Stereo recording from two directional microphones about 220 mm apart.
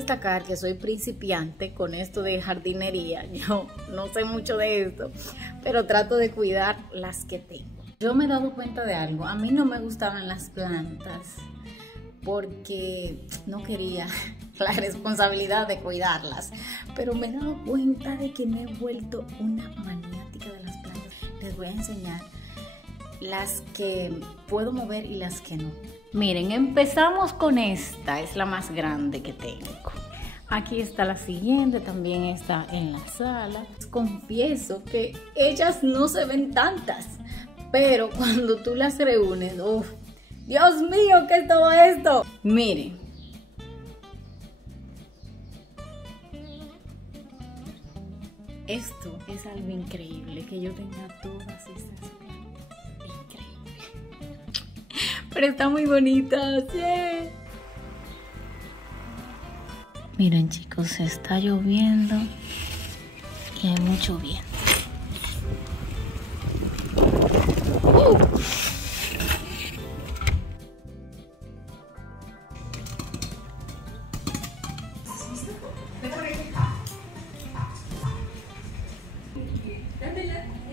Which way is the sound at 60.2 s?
10° right (ahead or behind).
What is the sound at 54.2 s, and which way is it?
Speech, centre (ahead or behind).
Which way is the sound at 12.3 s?
15° right (ahead or behind).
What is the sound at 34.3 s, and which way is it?
Speech, 15° right (ahead or behind).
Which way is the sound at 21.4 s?
15° right (ahead or behind).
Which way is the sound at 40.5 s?
15° right (ahead or behind).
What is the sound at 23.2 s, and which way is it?
Speech, 10° right (ahead or behind).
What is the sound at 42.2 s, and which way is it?
Speech, centre (ahead or behind).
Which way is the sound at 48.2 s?
Centre (ahead or behind).